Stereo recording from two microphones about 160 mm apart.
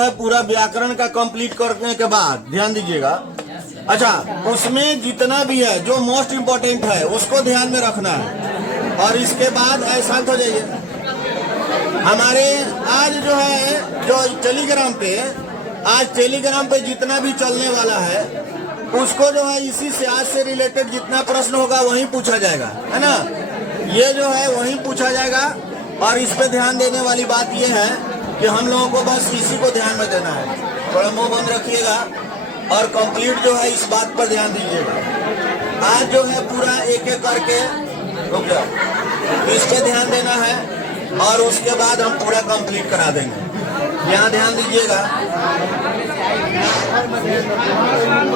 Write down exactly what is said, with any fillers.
पूरा व्याकरण का कंप्लीट करने के बाद ध्यान दीजिएगा। अच्छा, उसमें जितना भी है जो मोस्ट इम्पोर्टेंट है उसको ध्यान में रखना है और इसके बाद शांत हो जाइए। हमारे आज जो है जो टेलीग्राम पे आज टेलीग्राम पे जितना भी चलने वाला है उसको जो है इसी से आज से रिलेटेड जितना प्रश्न होगा वहीं पूछा जाएगा, है ना। ये जो है वहीं पूछा जाएगा और इस पे ध्यान देने वाली बात ये है कि हम लोगों को बस इसी को ध्यान में देना है। थोड़ा मुंह बंद रखिएगा और कंप्लीट जो है इस बात पर ध्यान दीजिएगा। आज जो है पूरा एक एक करके रुक जाओ, इस पे ध्यान देना है और उसके बाद हम पूरा कंप्लीट करा देंगे। यहाँ ध्यान दीजिएगा।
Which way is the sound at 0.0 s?
40° right (ahead or behind).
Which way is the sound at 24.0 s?
35° right (ahead or behind).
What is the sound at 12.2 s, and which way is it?
A man's voice, 50° right (ahead or behind).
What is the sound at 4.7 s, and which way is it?
Speech, 45° right (ahead or behind).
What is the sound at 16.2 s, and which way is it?
Speech, 50° right (ahead or behind).